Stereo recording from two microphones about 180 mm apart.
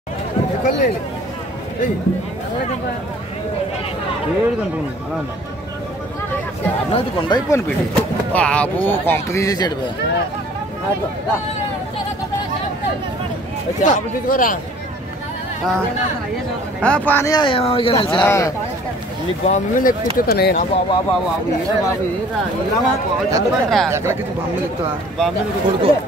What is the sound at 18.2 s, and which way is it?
Speech, 15° left (ahead or behind).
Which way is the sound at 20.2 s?
60° left (ahead or behind).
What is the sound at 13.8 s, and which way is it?
Speech, 45° left (ahead or behind).